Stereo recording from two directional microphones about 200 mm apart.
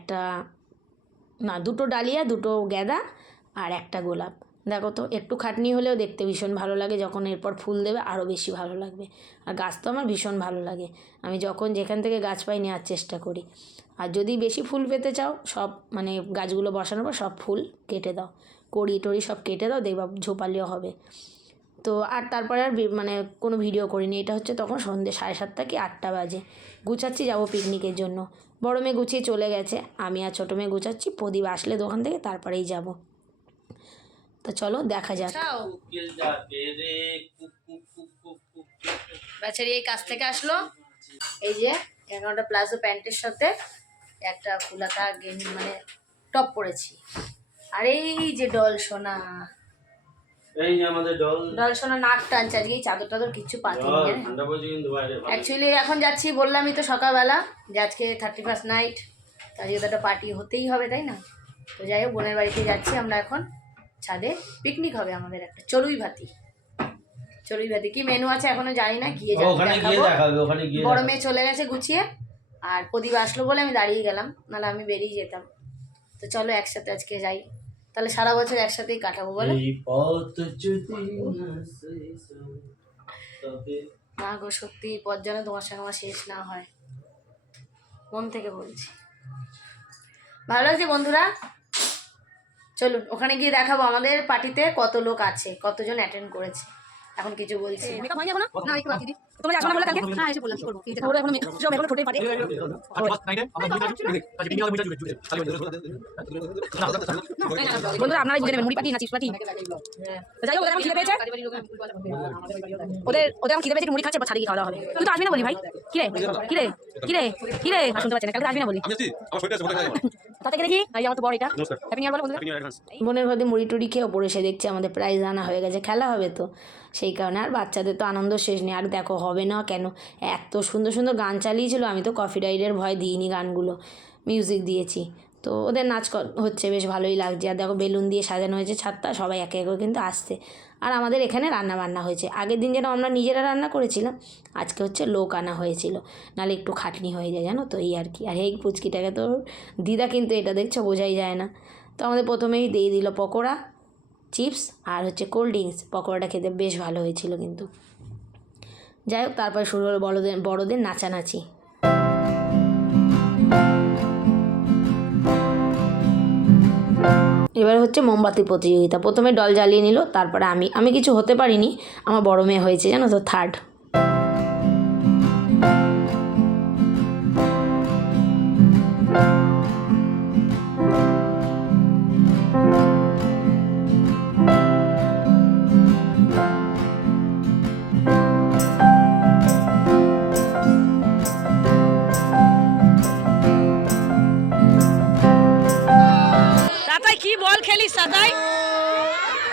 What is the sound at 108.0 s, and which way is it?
Speech, 5° right (ahead or behind).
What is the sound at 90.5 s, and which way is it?
A woman's voice, 10° left (ahead or behind).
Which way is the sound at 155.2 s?
5° right (ahead or behind).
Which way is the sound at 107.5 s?
20° right (ahead or behind).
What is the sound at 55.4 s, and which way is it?
A woman's voice, 15° left (ahead or behind).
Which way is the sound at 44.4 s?
15° left (ahead or behind).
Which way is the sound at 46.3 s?
15° left (ahead or behind).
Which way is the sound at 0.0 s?
5° right (ahead or behind).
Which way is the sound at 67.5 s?
10° left (ahead or behind).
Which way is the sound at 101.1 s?
20° right (ahead or behind).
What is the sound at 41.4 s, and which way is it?
A woman's voice, 20° left (ahead or behind).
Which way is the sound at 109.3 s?
20° right (ahead or behind).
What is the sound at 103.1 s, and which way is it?
Speech, 5° left (ahead or behind).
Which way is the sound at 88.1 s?
5° left (ahead or behind).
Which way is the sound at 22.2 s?
5° right (ahead or behind).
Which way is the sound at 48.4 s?
5° right (ahead or behind).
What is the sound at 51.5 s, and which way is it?
A woman's voice, 5° left (ahead or behind).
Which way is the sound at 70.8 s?
15° left (ahead or behind).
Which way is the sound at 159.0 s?
5° right (ahead or behind).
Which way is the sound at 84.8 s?
10° left (ahead or behind).